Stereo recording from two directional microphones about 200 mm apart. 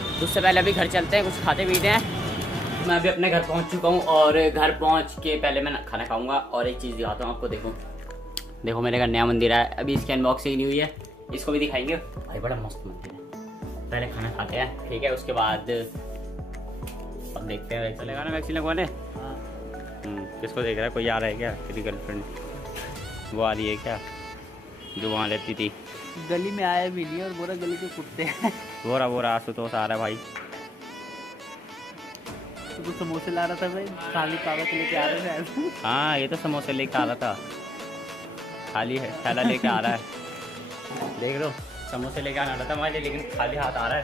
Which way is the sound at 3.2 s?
15° right (ahead or behind).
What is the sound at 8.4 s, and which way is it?
Speech, centre (ahead or behind).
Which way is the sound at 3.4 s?
Centre (ahead or behind).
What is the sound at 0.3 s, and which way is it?
Speech, centre (ahead or behind).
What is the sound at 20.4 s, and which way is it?
Speech, centre (ahead or behind).